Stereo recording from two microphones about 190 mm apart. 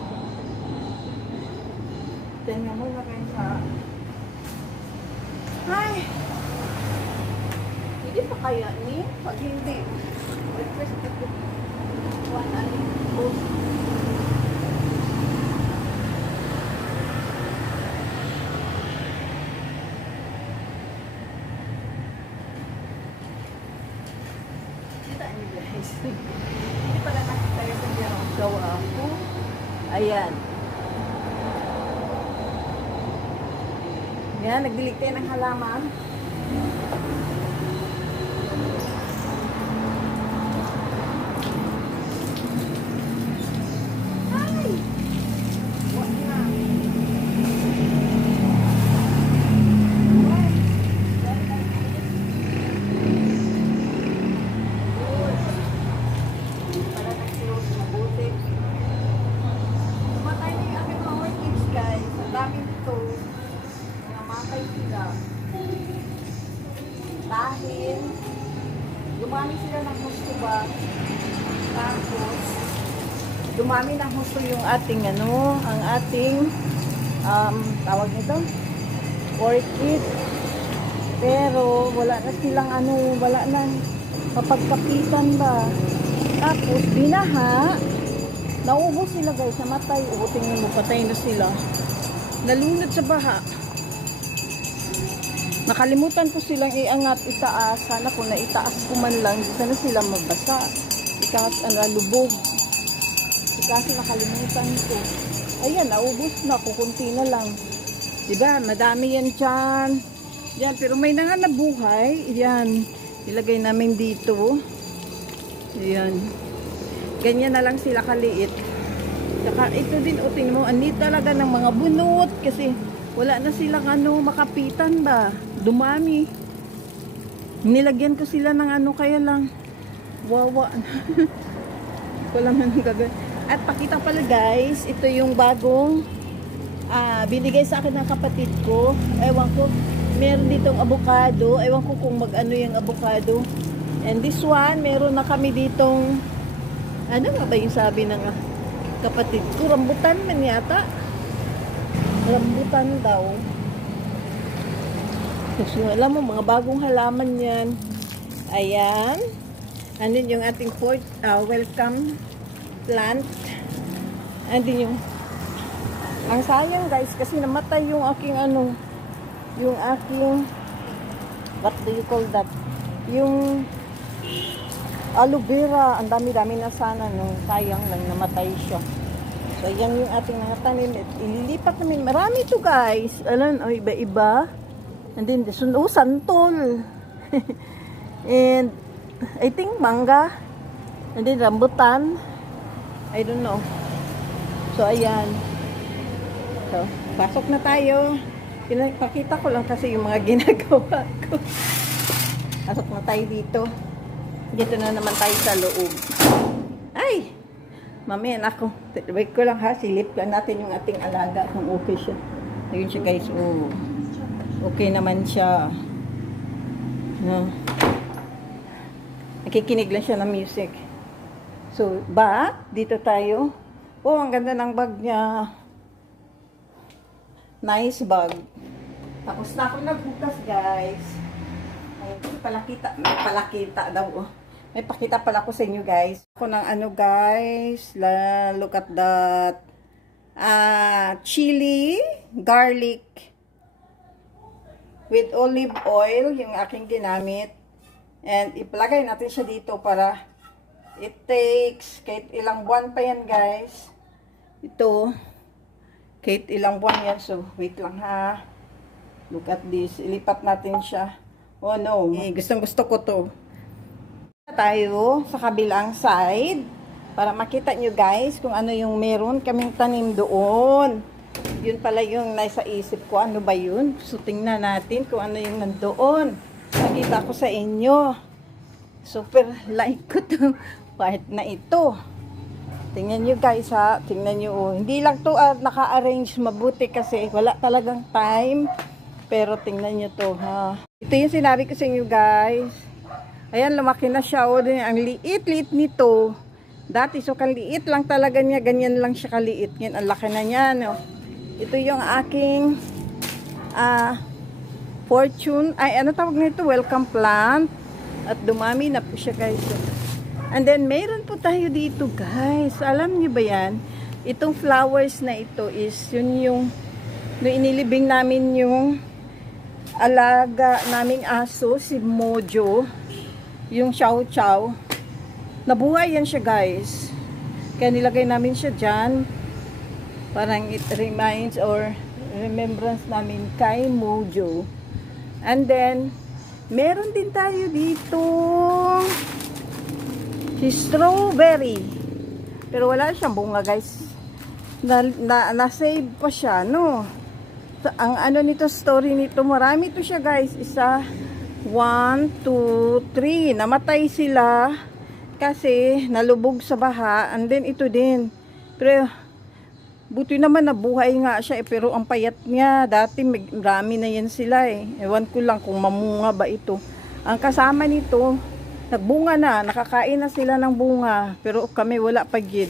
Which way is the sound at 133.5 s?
60° right (ahead or behind).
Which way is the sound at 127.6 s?
60° right (ahead or behind).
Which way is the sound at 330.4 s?
5° right (ahead or behind).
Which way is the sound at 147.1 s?
45° right (ahead or behind).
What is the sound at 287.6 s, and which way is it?
A woman's voice, 20° right (ahead or behind).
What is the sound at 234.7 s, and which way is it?
A woman's voice, 25° right (ahead or behind).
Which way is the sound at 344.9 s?
25° left (ahead or behind).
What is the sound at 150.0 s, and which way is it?
Speech, 40° right (ahead or behind).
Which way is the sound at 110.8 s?
60° right (ahead or behind).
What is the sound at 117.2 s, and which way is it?
Speech, 55° right (ahead or behind).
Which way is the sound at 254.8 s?
55° left (ahead or behind).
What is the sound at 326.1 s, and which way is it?
Speech, centre (ahead or behind).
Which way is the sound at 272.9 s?
10° left (ahead or behind).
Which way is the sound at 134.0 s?
35° right (ahead or behind).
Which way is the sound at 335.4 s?
10° right (ahead or behind).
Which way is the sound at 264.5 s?
Centre (ahead or behind).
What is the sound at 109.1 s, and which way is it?
Speech, 20° right (ahead or behind).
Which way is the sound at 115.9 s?
60° right (ahead or behind).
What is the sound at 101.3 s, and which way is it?
Speech, 30° right (ahead or behind).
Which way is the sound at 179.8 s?
40° right (ahead or behind).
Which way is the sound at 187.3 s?
15° right (ahead or behind).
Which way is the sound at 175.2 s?
15° right (ahead or behind).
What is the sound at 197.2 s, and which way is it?
A woman's voice, 40° left (ahead or behind).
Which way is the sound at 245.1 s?
40° left (ahead or behind).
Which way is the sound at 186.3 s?
15° right (ahead or behind).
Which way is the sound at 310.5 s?
10° left (ahead or behind).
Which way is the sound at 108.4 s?
55° right (ahead or behind).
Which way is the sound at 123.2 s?
55° right (ahead or behind).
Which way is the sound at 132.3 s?
60° right (ahead or behind).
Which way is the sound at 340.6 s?
5° right (ahead or behind).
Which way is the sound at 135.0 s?
60° right (ahead or behind).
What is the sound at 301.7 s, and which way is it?
A woman's voice, 15° right (ahead or behind).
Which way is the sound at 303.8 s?
15° right (ahead or behind).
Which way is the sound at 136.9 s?
35° right (ahead or behind).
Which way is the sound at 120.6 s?
55° right (ahead or behind).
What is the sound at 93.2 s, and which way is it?
Speech, 55° right (ahead or behind).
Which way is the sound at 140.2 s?
40° right (ahead or behind).